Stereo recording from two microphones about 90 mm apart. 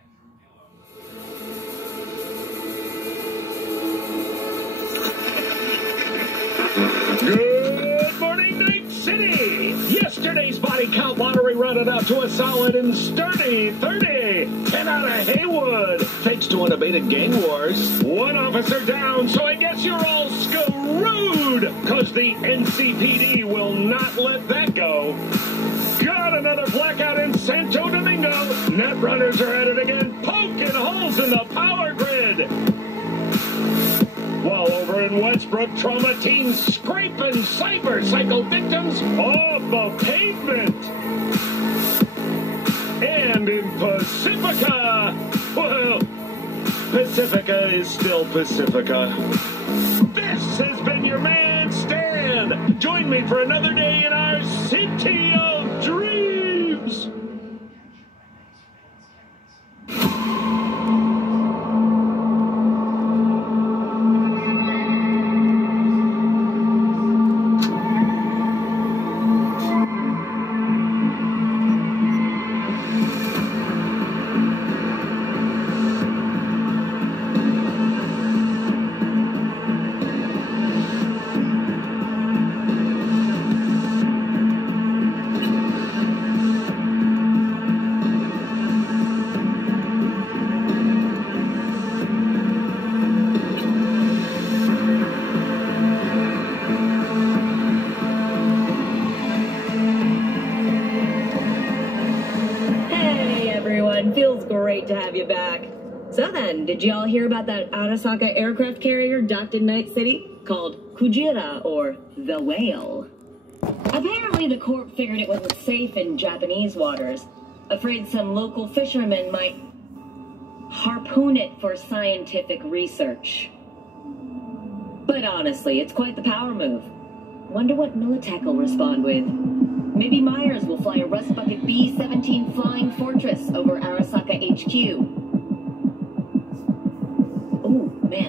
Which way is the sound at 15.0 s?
35° right (ahead or behind).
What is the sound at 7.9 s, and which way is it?
Music, 40° left (ahead or behind).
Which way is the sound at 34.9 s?
45° right (ahead or behind).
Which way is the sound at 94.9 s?
30° right (ahead or behind).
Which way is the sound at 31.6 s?
40° right (ahead or behind).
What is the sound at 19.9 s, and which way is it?
Music, 35° left (ahead or behind).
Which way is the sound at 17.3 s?
35° left (ahead or behind).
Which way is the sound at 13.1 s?
35° right (ahead or behind).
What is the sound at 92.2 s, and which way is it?
Music, 30° right (ahead or behind).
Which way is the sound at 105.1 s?
35° right (ahead or behind).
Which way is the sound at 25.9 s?
35° right (ahead or behind).